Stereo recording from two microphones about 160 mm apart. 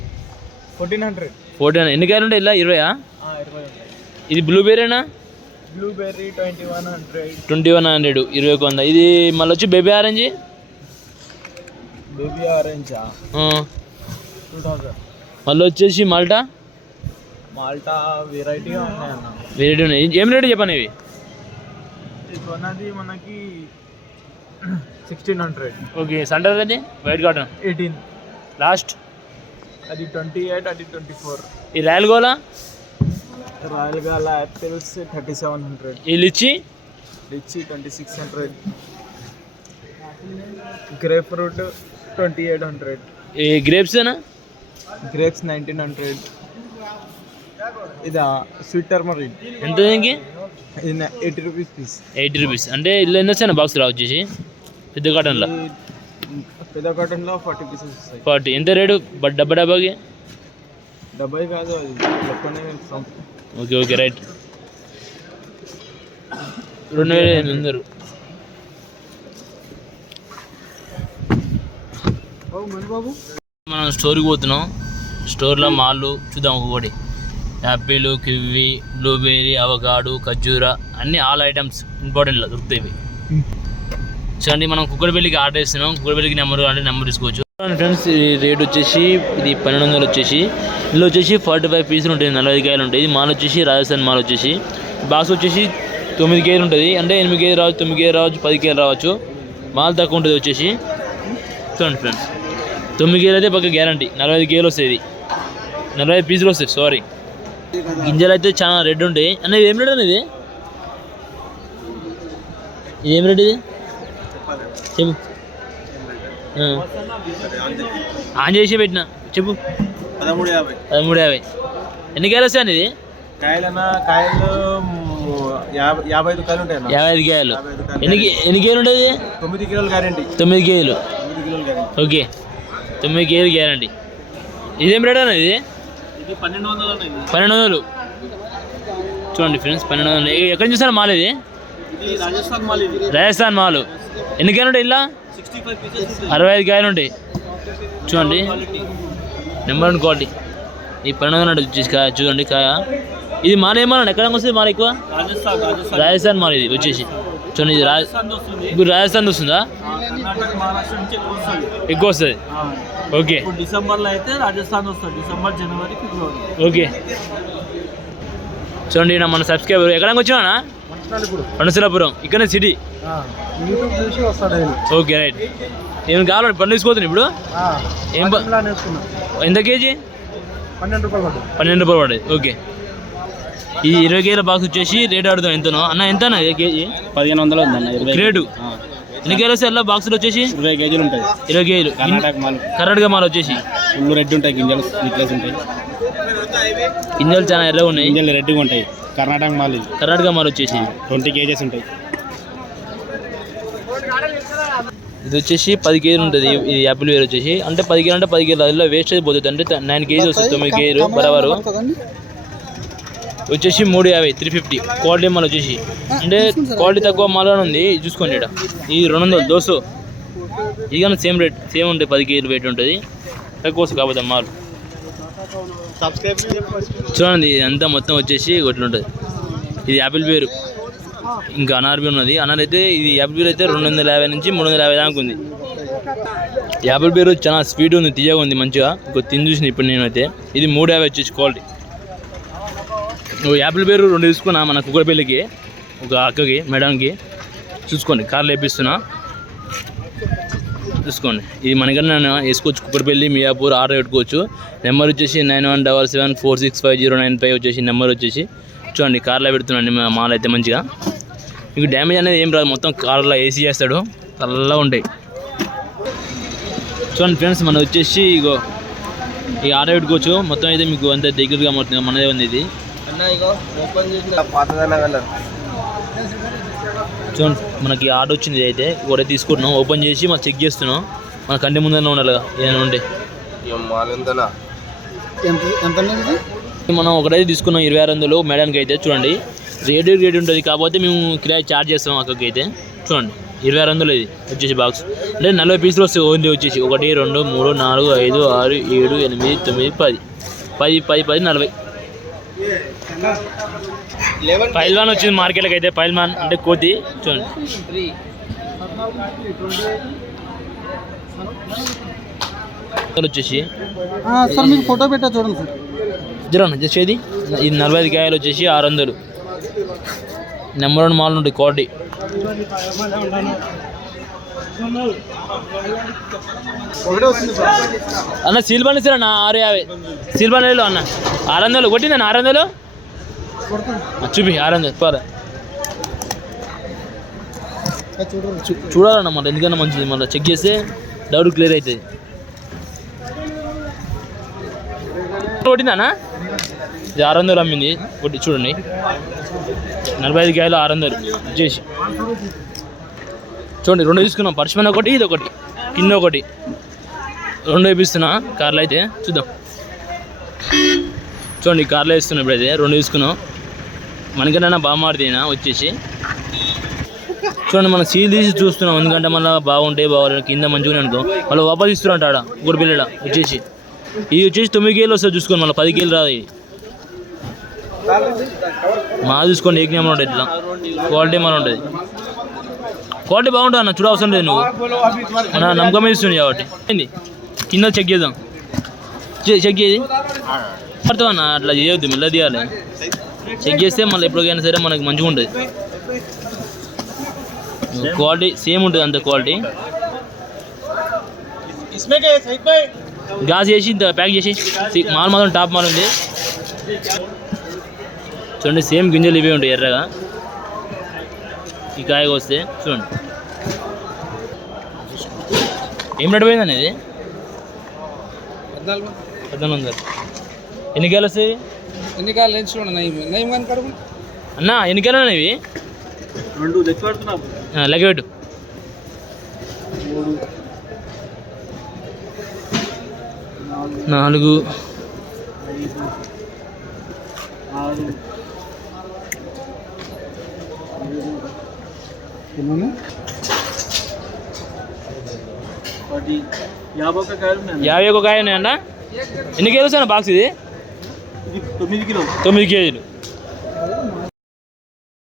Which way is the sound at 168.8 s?
15° right (ahead or behind).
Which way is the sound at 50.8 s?
50° left (ahead or behind).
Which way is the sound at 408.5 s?
5° right (ahead or behind).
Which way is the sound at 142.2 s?
25° right (ahead or behind).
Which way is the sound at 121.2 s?
10° right (ahead or behind).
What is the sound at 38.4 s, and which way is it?
Speech, 30° left (ahead or behind).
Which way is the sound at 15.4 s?
40° right (ahead or behind).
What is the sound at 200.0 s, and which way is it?
Speech, centre (ahead or behind).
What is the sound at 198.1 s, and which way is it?
A man's voice, 45° right (ahead or behind).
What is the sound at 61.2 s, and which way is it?
Speech, 45° left (ahead or behind).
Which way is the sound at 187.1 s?
30° right (ahead or behind).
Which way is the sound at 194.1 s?
40° right (ahead or behind).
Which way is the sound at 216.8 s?
10° right (ahead or behind).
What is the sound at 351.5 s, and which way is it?
A man's voice, 30° right (ahead or behind).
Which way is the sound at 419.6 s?
5° right (ahead or behind).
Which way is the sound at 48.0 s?
45° left (ahead or behind).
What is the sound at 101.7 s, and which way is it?
Speech, 5° right (ahead or behind).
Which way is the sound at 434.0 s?
20° right (ahead or behind).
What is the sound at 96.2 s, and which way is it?
Speech, 10° right (ahead or behind).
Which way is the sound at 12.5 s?
50° left (ahead or behind).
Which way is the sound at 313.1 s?
5° right (ahead or behind).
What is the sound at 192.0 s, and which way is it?
A man's voice, 40° right (ahead or behind).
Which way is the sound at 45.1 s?
40° left (ahead or behind).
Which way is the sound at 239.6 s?
5° right (ahead or behind).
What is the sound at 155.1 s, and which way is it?
A man's voice, 40° right (ahead or behind).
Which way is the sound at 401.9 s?
50° right (ahead or behind).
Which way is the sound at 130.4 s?
15° left (ahead or behind).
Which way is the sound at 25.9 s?
10° right (ahead or behind).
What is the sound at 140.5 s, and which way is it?
Speech, 15° right (ahead or behind).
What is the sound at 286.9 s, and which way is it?
Speech, 10° right (ahead or behind).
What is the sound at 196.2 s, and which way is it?
A man's voice, 50° right (ahead or behind).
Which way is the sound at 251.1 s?
10° right (ahead or behind).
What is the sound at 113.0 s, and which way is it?
Speech, 30° right (ahead or behind).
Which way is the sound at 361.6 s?
10° right (ahead or behind).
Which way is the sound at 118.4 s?
5° right (ahead or behind).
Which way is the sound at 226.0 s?
50° right (ahead or behind).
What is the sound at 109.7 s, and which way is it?
Speech, 20° right (ahead or behind).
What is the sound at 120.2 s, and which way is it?
Speech, 80° right.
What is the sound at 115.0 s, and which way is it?
Speech, 35° right (ahead or behind).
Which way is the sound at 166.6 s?
10° left (ahead or behind).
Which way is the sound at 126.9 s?
20° left (ahead or behind).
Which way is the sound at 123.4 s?
55° right (ahead or behind).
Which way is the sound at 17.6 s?
55° left (ahead or behind).